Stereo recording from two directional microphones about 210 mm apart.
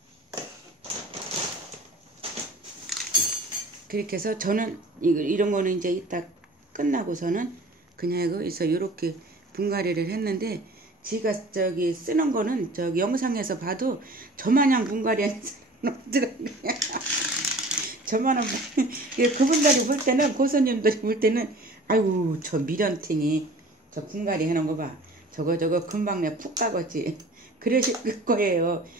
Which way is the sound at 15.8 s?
45° right (ahead or behind).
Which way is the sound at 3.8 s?
45° right (ahead or behind).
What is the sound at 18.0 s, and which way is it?
Speech, 40° right (ahead or behind).